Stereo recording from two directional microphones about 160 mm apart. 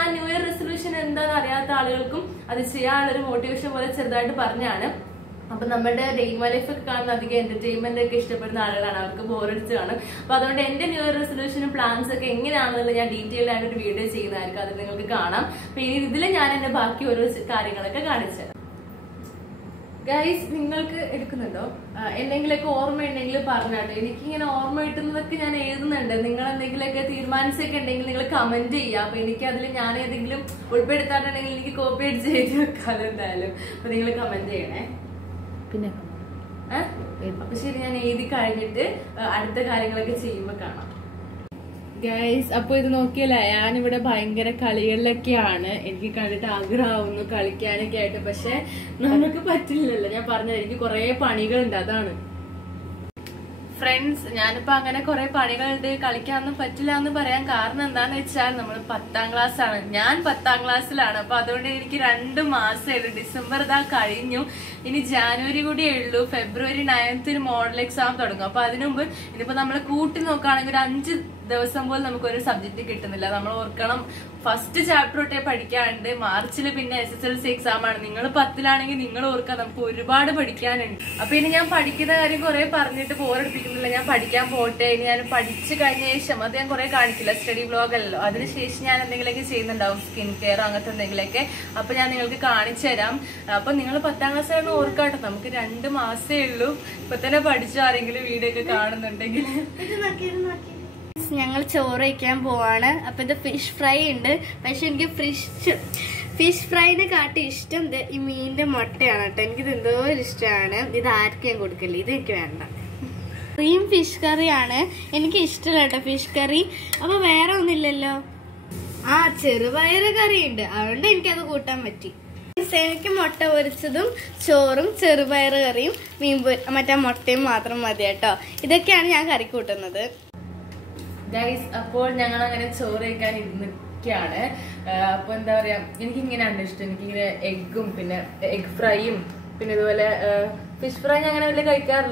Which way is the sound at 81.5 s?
15° right (ahead or behind).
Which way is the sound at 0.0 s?
10° left (ahead or behind).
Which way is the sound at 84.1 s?
15° right (ahead or behind).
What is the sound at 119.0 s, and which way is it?
A woman's voice, 25° right (ahead or behind).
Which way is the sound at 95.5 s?
5° right (ahead or behind).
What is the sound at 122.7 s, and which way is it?
A woman's voice, 5° left (ahead or behind).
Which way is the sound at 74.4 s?
10° right (ahead or behind).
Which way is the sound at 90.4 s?
10° right (ahead or behind).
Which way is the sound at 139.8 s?
Centre (ahead or behind).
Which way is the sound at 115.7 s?
45° right (ahead or behind).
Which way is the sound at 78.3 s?
10° right (ahead or behind).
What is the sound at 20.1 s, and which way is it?
A woman's voice, 10° left (ahead or behind).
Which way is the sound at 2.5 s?
10° left (ahead or behind).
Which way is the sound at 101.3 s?
25° right (ahead or behind).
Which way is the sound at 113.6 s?
90° right.